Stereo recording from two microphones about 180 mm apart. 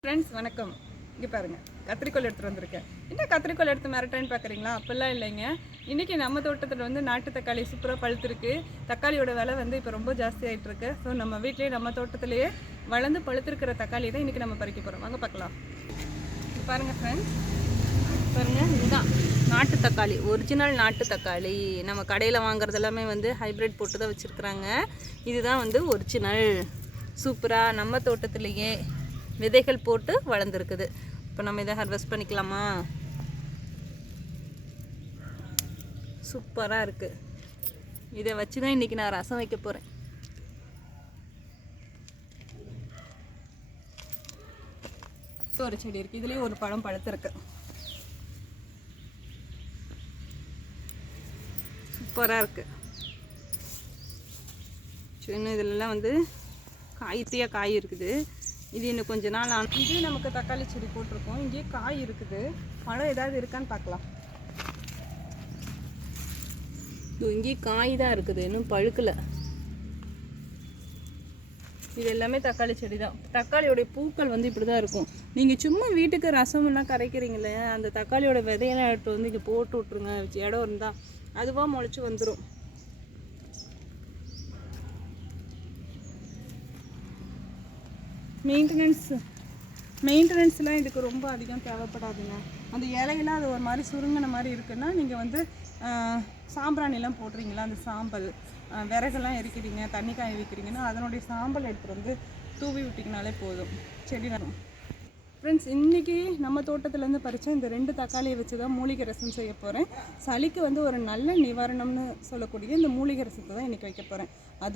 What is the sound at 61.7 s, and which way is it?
Speech, 20° left (ahead or behind).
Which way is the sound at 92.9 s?
20° left (ahead or behind).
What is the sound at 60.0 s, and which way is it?
Speech, 15° left (ahead or behind).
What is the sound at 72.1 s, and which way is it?
Speech, 45° right (ahead or behind).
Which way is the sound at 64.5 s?
Centre (ahead or behind).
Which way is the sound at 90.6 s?
25° left (ahead or behind).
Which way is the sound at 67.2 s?
50° right (ahead or behind).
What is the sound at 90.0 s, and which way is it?
Speech, 15° left (ahead or behind).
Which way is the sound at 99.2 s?
25° left (ahead or behind).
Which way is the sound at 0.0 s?
5° left (ahead or behind).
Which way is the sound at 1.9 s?
5° left (ahead or behind).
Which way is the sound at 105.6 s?
30° left (ahead or behind).